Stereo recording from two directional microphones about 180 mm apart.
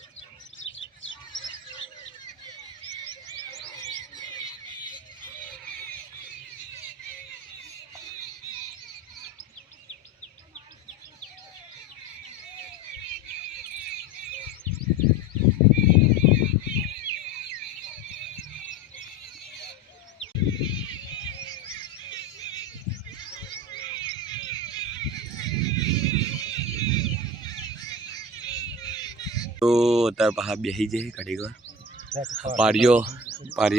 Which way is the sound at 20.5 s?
25° left (ahead or behind).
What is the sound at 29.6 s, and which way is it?
Speech, centre (ahead or behind).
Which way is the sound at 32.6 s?
5° right (ahead or behind).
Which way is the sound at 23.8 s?
25° left (ahead or behind).